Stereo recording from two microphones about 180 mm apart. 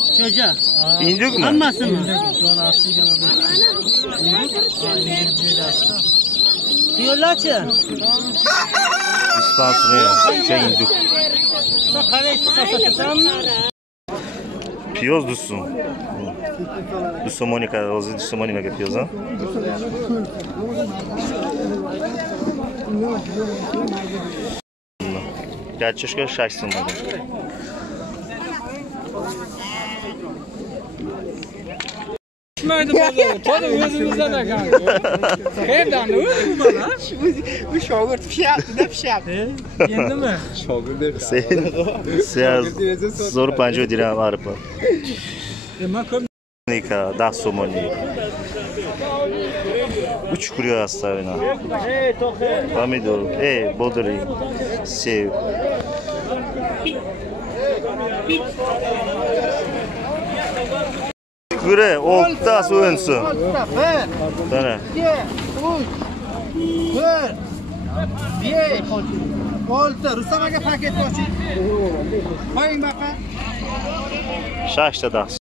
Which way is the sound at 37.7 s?
35° right (ahead or behind).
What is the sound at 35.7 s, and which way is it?
Speech, 40° right (ahead or behind).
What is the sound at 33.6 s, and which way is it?
Speech, 40° right (ahead or behind).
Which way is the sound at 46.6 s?
5° right (ahead or behind).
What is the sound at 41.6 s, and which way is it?
A man's voice, 40° left (ahead or behind).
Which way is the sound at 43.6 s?
5° right (ahead or behind).